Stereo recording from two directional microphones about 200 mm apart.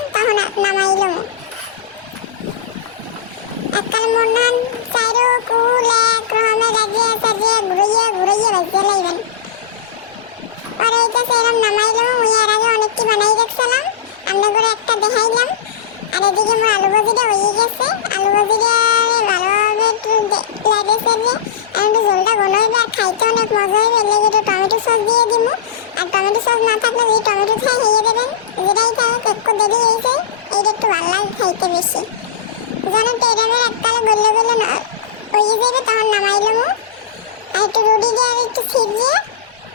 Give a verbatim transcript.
তখন নামাইল এককাল মনন চাইরো কুলে ক্রমে লাগিয়ে সাজিয়ে ঘুরিয়ে ঘুরিয়ে বাজিয়ে লাইবেন আর এইটা সেরকম নামাইল ওই আর আগে অনেকটি বানাই রাখছিলাম আমরা করে একটা দেখাইলাম আর এদিকে আমার আলু ভাজিটা হয়ে গেছে আলু ভাজিটা ভালোভাবে একটু লাগেছে যে আর একটু ঝোলটা ঘন হইবে আর খাইতে অনেক মজা হইবে এর লেগে একটু টমেটো সস দিয়ে দিব আর টমেটো সস না থাকলে যদি টমেটো খাই খাইয়ে দেবেন যেটাই থাকে একটু দেরি হয়ে যায় এইটা একটু ভালো লাগে খাইতে বেশি জানেন টেরামের এককালে গলে গলে হয়ে যাবে তখন নামাইলাম আর একটু রুটি দিয়ে আর একটু ছিপ দিয়ে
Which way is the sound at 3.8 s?
50° left (ahead or behind).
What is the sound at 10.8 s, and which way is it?
Speech, 45° left (ahead or behind).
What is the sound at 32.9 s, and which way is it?
A child's voice, 45° left (ahead or behind).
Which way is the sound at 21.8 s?
50° left (ahead or behind).